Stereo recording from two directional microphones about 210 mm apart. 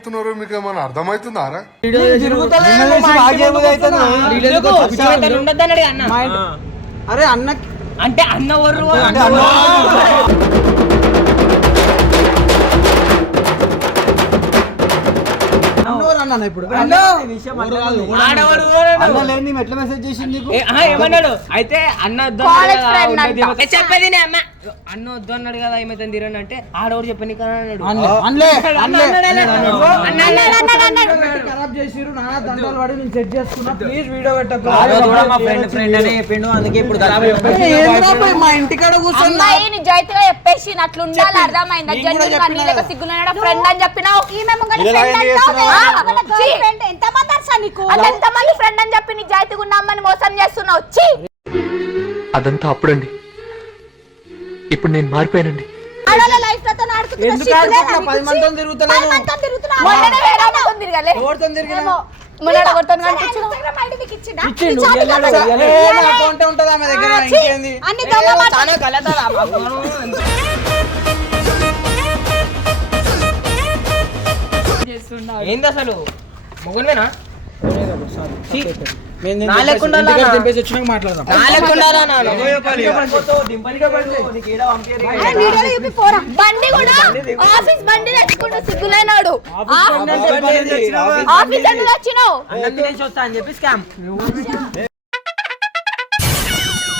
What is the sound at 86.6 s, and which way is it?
Speech, 40° right (ahead or behind).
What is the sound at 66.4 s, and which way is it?
Speech, 30° left (ahead or behind).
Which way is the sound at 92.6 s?
65° left (ahead or behind).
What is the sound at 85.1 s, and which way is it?
Speech, centre (ahead or behind).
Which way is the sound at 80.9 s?
45° left (ahead or behind).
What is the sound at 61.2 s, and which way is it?
Speech, 35° left (ahead or behind).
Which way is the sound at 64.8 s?
15° left (ahead or behind).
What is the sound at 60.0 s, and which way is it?
Speech, 5° left (ahead or behind).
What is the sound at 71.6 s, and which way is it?
Music, centre (ahead or behind).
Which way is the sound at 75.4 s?
30° left (ahead or behind).